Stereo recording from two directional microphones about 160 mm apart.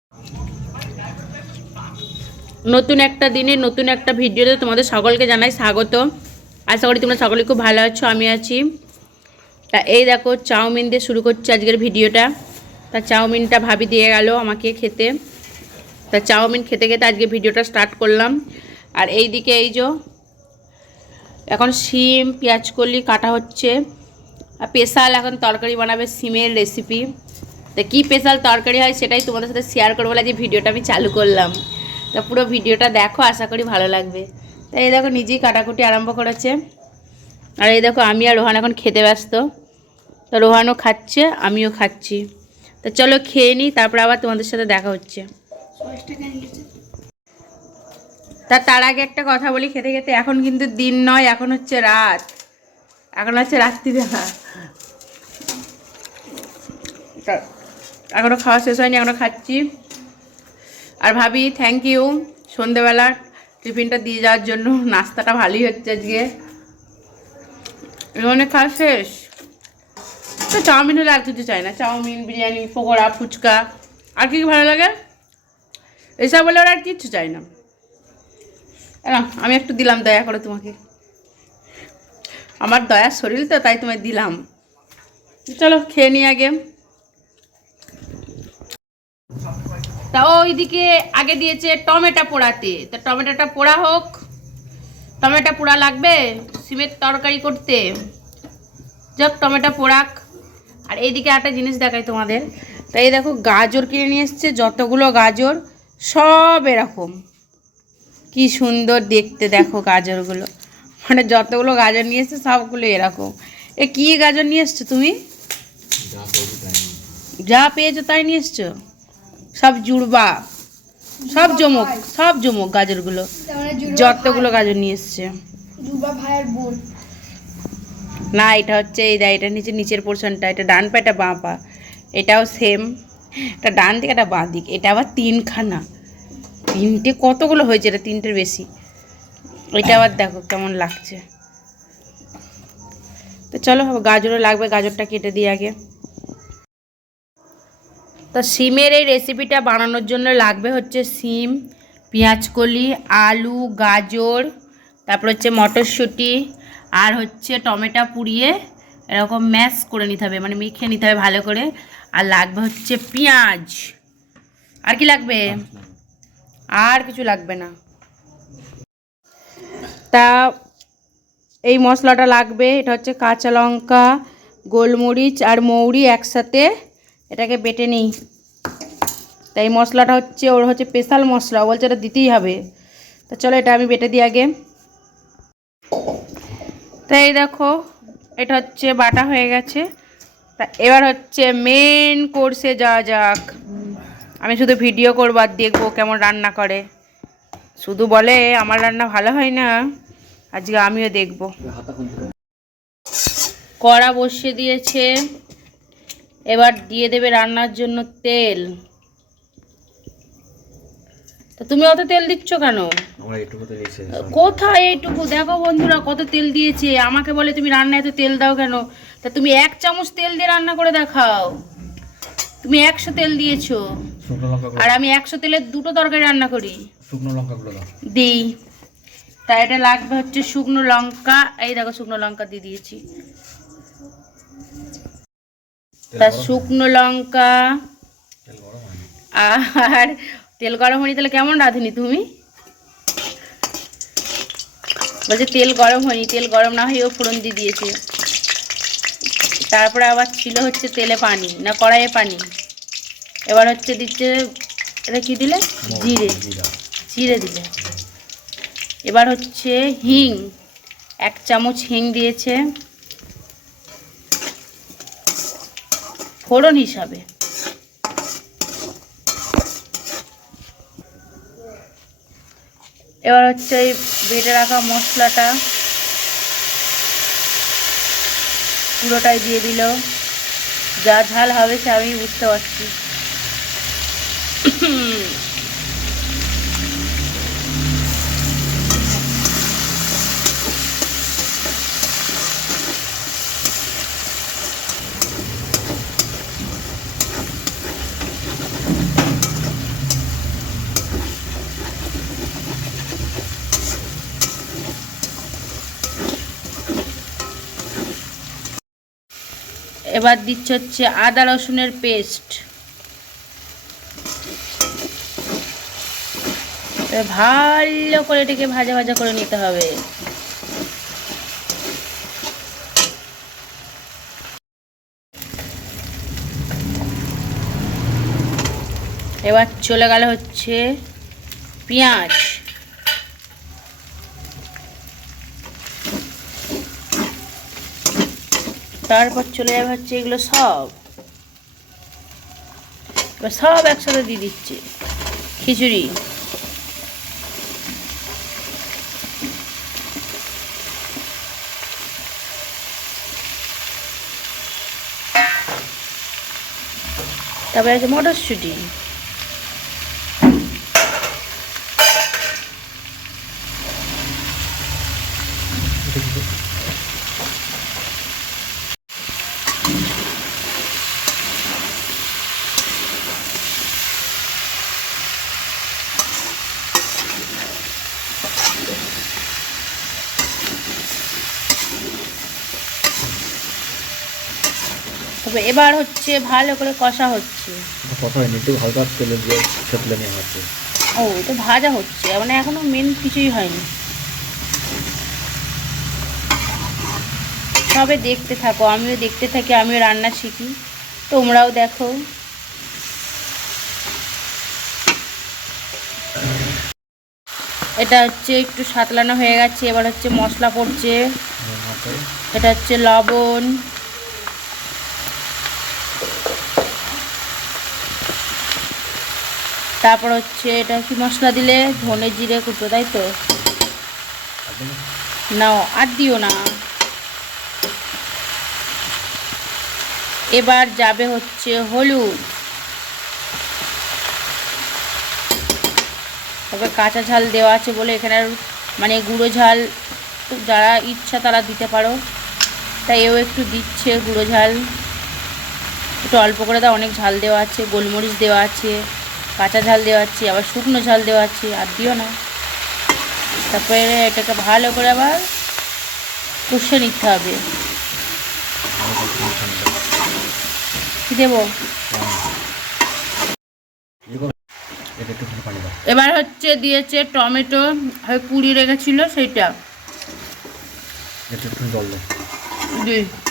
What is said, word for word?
নতুন একটা দিনে নতুন একটা ভিডিওতে তোমাদের সকলকে জানাই স্বাগত। আশা করি তোমরা সকলে খুব ভালো আছো, আমি আছি। তা এই দেখো চাউমিন দিয়ে শুরু করছি আজকের ভিডিওটা। তা চাউমিনটা ভাবি দিয়ে গেল আমাকে খেতে। তা চাউমিন খেতে খেতে আজকে ভিডিওটা স্টার্ট করলাম। আর এই দিকে এই যে এখন শিম পেঁয়াজকলি কাটা হচ্ছে। আর স্পেশাল এখন তরকারি বানাবে শিমের রেসিপি। তা কী স্পেশাল তরকারি হয় সেটাই তোমাদের সাথে শেয়ার করবো বলে যে ভিডিওটা আমি চালু করলাম। তা পুরো ভিডিওটা দেখো, আশা করি ভালো লাগবে। তাই এই দেখো নিজেই কাটাকুটি আরম্ভ করেছে। আর এই দেখো আমি আর রোহান এখন খেতে ব্যস্ত। তো রোহানও খাচ্ছে, আমিও খাচ্ছি। তা চলো খেয়ে নিই, তারপর আবার তোমাদের সাথে দেখা হচ্ছে। তা তার আগে একটা কথা বলি, খেতে খেতে এখন কিন্তু দিন নয়, এখন হচ্ছে রাত, এখন হচ্ছে রাত্রিবেলা। এখনও খাওয়া শেষ হয়নি, এখনও খাচ্ছি। আর ভাবি থ্যাংক ইউ সন্ধেবেলা টিফিনটা দিয়ে যাওয়ার জন্য। নাস্তাটা ভালোই হচ্ছে আজকে। এখানে খাওয়া শেষ। তো চাউমিন হলে আর কিছু চাই না, চাউমিন বিরিয়ানি পকোড়া ফুচকা আর কি ভালো লাগে এসব বলে ওরা আর কিচ্ছু চাই না। আমি একটু দিলাম দয়া করে তোমাকে, আমার দয়ার শরীর তো তাই তোমায় দিলাম। চলো খেয়ে নিই আগে। তা ওইদিকে আগে দিয়েছে টমেটো পোড়াতে। তা টমেটোটা পোড়া হোক, টমেটো পোড়া লাগবে সিমের তরকারি করতে। যাক টমেটো পোড়াক। আর এইদিকে একটা জিনিস দেখাই তোমাদের। তাই দেখো গাজর কিনে নিয়ে এসছে, যতগুলো গাজর সব এরকম, কি সুন্দর দেখতে দেখো গাজরগুলো। মানে যতগুলো গাজর নিয়ে এসছে সবগুলো এরকম। এ কি গাজর নিয়ে এসছো তুমি? যা পেয়েছো তাই নিয়ে এসছো? সব জুড়বা, সব জমক, সব জমক গাজরগুলো, যতগুলো গাজর নিয়ে এসছে। না এটা হচ্ছে এই দেয়, এটা নিচে নিচের পোর্শনটা, এটা ডান পা এটা বাঁ পা, এটাও সেম, এটা ডান দিক এটা বাঁ দিক। এটা আবার তিনখানা, তিনটে কতগুলো হয়েছে, এটা তিনটের বেশি। এটা আবার দেখো কেমন লাগছে। তো চলো গাজরও লাগবে, গাজরটা কেটে দিই আগে। তা শিমের এই রেসিপিটা বানানোর জন্য লাগবে হচ্ছে শিম, পেঁয়াজকলি, আলু, গাজর, তারপর হচ্ছে মটরশুঁটি, আর হচ্ছে টমেটো পুড়িয়ে এরকম ম্যাশ করে নিতে হবে, মানে মেখে নিতে হবে ভালো করে। আর লাগবে হচ্ছে পেঁয়াজ। আর কি লাগবে? আর কিছু লাগবে না। তা এই মশলাটা লাগবে, এটা হচ্ছে কাঁচা লঙ্কা, গোলমরিচ আর মৌরি একসাথে এটাকে বেটে নিই। তাই মশলাটা হচ্ছে ওর হচ্ছে স্পেশাল মশলা, বলছে এটা দিতেই হবে। তো চলো এটা আমি বেটে দিই আগে। তাই দেখো এটা হচ্ছে বাটা হয়ে গেছে। তা এবার হচ্ছে মেন কোর্সে যাওয়া যাক। আমি শুধু ভিডিও করবো আর দেখবো কেমন রান্না করে। শুধু বলে আমার রান্না ভালো হয় না, আজকে আমিও দেখবো। কড়া বসিয়ে দিয়েছে, এবার দিয়ে দেবে রান্নার জন্য তেল। তো তুমি অত তেল দিচ্ছ কেন? কোথায় এইটুকু দেখো বন্ধুরা কত তেল দিয়েছে। আমাকে বলে তুমি রান্নায় এত তেল দাও কেন? তা তুমি এক চামচ তেল দিয়ে রান্না করে দেখাও। তুমি একশো তেল দিয়েছো, আর আমি একশো তেলের দুটো তরকারি রান্না করি। শুকনো লঙ্কা গুলো দাও। দিই। তাই এটা লাগবে হচ্ছে শুকনো লঙ্কা। এই দেখো শুকনো লঙ্কা দিয়ে দিয়েছি। তা শুকনো লঙ্কা আর তেল গরম হয়নি, তাহলে কেমন রাঁধুনি তুমি? বলছে তেল গরম হয়নি, তেল গরম না হয়েও ফোড়ন দিয়ে দিয়েছে। তারপরে আবার ছিল হচ্ছে তেলে পানি না কড়াইয়ে পানি, এবার হচ্ছে দিচ্ছে এটা কি দিলে জিরে, জিরে দিলে। এবার হচ্ছে হিং, এক চামচ হিং দিয়েছে ফোড়ন হিসাবে। এবার হচ্ছে এই বেটে রাখা মশলাটা পুরোটাই দিয়ে দিল। যা ঝাল হবে সে আমি বুঝতে পারছি। এবার দিচ্ছে হচ্ছে আদা রসুনের পেস্ট, ভালো করে এটাকে ভাজা ভাজা করে নিতে হবে। এবার চলে গেল হচ্ছে পেঁয়াজ, তারপর চলে যাবে হচ্ছে এগুলো সব, এবার সব একসাথে দিয়ে দিচ্ছে খিচুড়ি। তারপরে আছে মটরশুঁটি, তবে এবার হচ্ছে ভালো করে কষা হচ্ছে, কষা হয়নি একটু হালকা তেলে দিয়ে থেতলে নিয়ে হচ্ছে। ও এটা ভাজা হচ্ছে, মানে এখনো মেন কিছুই হয়নি। সবে দেখতে থাকো, আমিও দেখতে থাকি, আমিও রান্না শিখি, তোমরাও দেখো। এটা হচ্ছে একটু সাতলানো হয়ে গেছে। এবার হচ্ছে মশলা পড়ছে, এটা হচ্ছে লবণ, তারপর হচ্ছে এটা কি মশলা দিলে ধনে জিরে কুটো, তাই তো নাও আর দিও না। এবার যাবে হচ্ছে হলুদ, তবে কাঁচা ঝাল দেওয়া আছে বলে এখানে মানে গুঁড়ো ঝাল যারা ইচ্ছা তারা দিতে পারো, তাই এও একটু দিচ্ছে গুঁড়ো ঝাল, একটু অল্প করে দাও, অনেক ঝাল দেওয়া আছে, গোলমরিচ দেওয়া আছে, কাঁচা ঝাল দেওয়া আছে, আবার শুকনো ঝাল দেওয়া আছে, আর দিও না। তারপরে এটাকে ভালো করে আবার কষে নিতে হবে। কি দেবো? এবার হচ্ছে দিয়েছে টমেটো, কুড়িয়ে রেখেছিল সেইটা,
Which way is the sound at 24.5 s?
20° left (ahead or behind).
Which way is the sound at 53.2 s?
5° left (ahead or behind).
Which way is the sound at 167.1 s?
25° right (ahead or behind).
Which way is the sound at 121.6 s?
25° left (ahead or behind).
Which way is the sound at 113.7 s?
20° left (ahead or behind).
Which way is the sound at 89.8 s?
35° right (ahead or behind).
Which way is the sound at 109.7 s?
15° left (ahead or behind).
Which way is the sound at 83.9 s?
30° left (ahead or behind).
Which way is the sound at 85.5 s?
20° left (ahead or behind).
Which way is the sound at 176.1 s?
Centre (ahead or behind).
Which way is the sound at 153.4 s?
25° right (ahead or behind).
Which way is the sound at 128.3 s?
20° left (ahead or behind).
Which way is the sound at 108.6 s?
10° right (ahead or behind).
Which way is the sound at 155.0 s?
Centre (ahead or behind).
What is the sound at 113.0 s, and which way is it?
Speech, 5° right (ahead or behind).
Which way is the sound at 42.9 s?
25° left (ahead or behind).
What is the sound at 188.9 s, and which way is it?
A woman's voice, 5° right (ahead or behind).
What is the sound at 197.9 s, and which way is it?
Speech, 15° right (ahead or behind).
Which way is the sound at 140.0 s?
20° left (ahead or behind).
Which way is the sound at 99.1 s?
30° right (ahead or behind).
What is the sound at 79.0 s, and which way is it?
A woman's voice, 20° left (ahead or behind).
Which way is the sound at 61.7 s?
30° left (ahead or behind).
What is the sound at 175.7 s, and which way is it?
Speech, 25° right (ahead or behind).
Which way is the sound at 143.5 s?
15° right (ahead or behind).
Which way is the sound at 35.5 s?
30° left (ahead or behind).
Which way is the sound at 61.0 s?
10° left (ahead or behind).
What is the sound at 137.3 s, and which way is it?
A woman's voice, 20° left (ahead or behind).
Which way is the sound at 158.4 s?
Centre (ahead or behind).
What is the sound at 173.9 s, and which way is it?
A woman's voice, centre (ahead or behind).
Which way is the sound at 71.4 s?
5° left (ahead or behind).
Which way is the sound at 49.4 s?
Centre (ahead or behind).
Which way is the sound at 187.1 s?
20° right (ahead or behind).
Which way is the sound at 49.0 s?
25° left (ahead or behind).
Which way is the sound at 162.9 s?
5° left (ahead or behind).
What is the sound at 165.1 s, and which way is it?
Speech, 25° right (ahead or behind).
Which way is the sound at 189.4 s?
20° right (ahead or behind).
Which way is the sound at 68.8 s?
35° left (ahead or behind).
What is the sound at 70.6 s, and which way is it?
A woman's voice, 10° left (ahead or behind).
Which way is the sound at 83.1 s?
30° left (ahead or behind).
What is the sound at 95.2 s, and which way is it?
A woman's voice, 30° right (ahead or behind).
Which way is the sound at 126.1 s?
55° right (ahead or behind).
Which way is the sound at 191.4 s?
20° right (ahead or behind).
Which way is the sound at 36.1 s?
30° left (ahead or behind).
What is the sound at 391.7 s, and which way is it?
Speech, 15° right (ahead or behind).